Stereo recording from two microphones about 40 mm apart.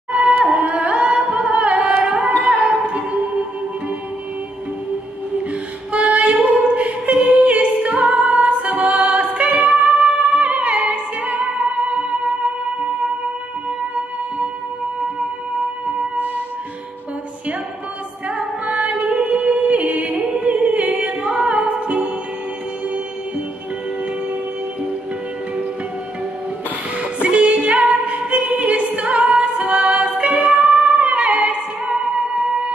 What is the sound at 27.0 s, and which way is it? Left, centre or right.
Music, right.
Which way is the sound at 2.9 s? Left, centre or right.
Right.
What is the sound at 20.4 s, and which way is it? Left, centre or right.
Music, right.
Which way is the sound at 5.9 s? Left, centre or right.
Right.